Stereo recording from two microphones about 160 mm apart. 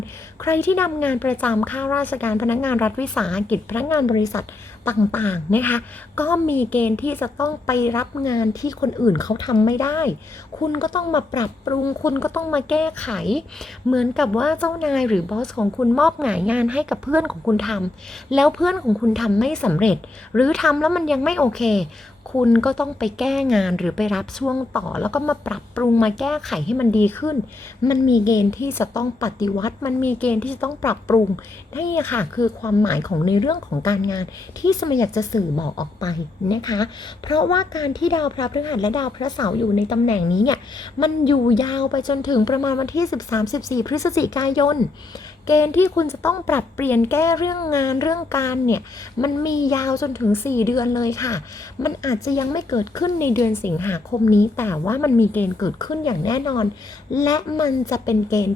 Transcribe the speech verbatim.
ใครที่นำงานประจำข้าราชการพนักงานรัฐวิสาหกิจพนักงานบริษัทต่างๆนะคะก็มีเกณฑ์ที่จะต้องไปรับงานที่คนอื่นเขาทำไม่ได้คุณก็ต้องมาปรับปรุงคุณก็ต้องมาแก้ไขเหมือนกับว่าเจ้านายหรือบอสของคุณมอบหมายงานให้กับเพื่อนของคุณทำแล้วเพื่อนของคุณทำไม่สำเร็จหรือทำแล้วมันยังไม่โอเคคุณก็ต้องไปแก้งานหรือไปรับช่วงต่อแล้วก็มาปรับปรุงมาแก้ไขให้มันดีขึ้นมันมีเกณฑ์ที่จะต้องปฏิวัติมันมีเกณฑ์ที่จะต้องปรับปรุงนี่ค่ะคือความหมายของในเรื่องของการงานที่สมัยอยากจะสื่อบอกออกไปนะคะเพราะว่าการที่ดาวพระพฤหัสและดาวพระเสาร์อยู่ในตำแหน่งนี้เนี่ยมันอยู่ยาวไปจนถึงประมาณวันที่สิบสาม สิบสี่พฤศจิกายนเกณฑ์ที่คุณจะต้องปรับเปลี่ยนแก้เรื่องงานเรื่องการเนี่ยมันมียาวจนถึงสี่เดือนเลยค่ะมันอาจจะยังไม่เกิดขึ้นในเดือนสิงหาคมนี้แต่ว่ามันมีเกณฑ์เกิดขึ้นอย่างแน่นอนและมันจะเป็นเกณฑ์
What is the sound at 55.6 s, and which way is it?
A woman's voice, 25° left (ahead or behind).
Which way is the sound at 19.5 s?
5° left (ahead or behind).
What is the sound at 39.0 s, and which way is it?
A woman's voice, 25° left (ahead or behind).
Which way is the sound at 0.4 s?
15° left (ahead or behind).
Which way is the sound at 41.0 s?
30° left (ahead or behind).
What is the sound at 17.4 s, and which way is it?
A woman's voice, 5° left (ahead or behind).